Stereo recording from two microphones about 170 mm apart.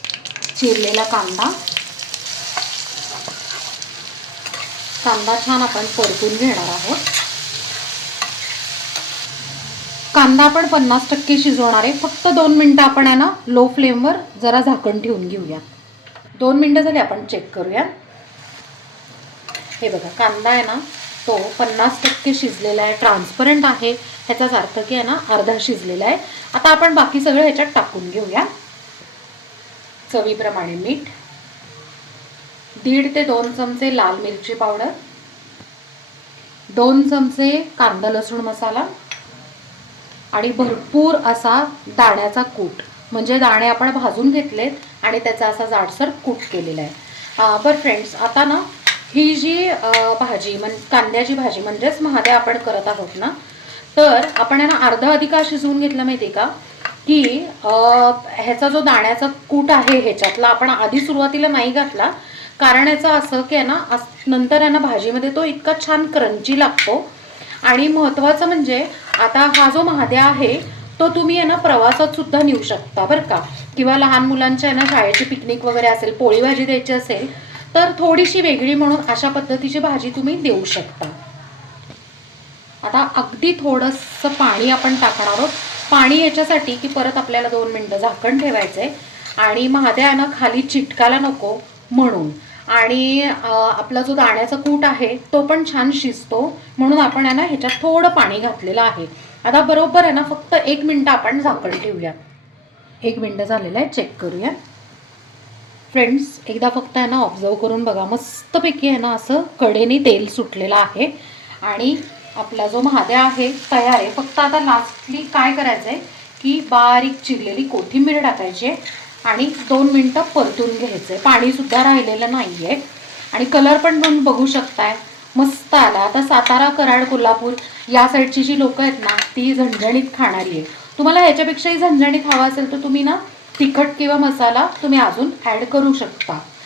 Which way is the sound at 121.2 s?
30° right (ahead or behind).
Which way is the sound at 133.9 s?
30° right (ahead or behind).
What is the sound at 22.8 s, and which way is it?
Speech, 35° right (ahead or behind).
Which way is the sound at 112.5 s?
30° right (ahead or behind).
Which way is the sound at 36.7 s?
25° right (ahead or behind).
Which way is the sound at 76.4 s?
35° right (ahead or behind).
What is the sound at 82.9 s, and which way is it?
A woman's voice, 30° right (ahead or behind).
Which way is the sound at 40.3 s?
25° right (ahead or behind).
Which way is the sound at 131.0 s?
30° right (ahead or behind).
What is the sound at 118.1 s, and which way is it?
Speech, 30° right (ahead or behind).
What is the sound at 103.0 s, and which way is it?
A woman's voice, 20° right (ahead or behind).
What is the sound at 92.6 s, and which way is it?
Speech, 40° right (ahead or behind).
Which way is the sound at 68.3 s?
35° right (ahead or behind).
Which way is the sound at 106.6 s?
35° right (ahead or behind).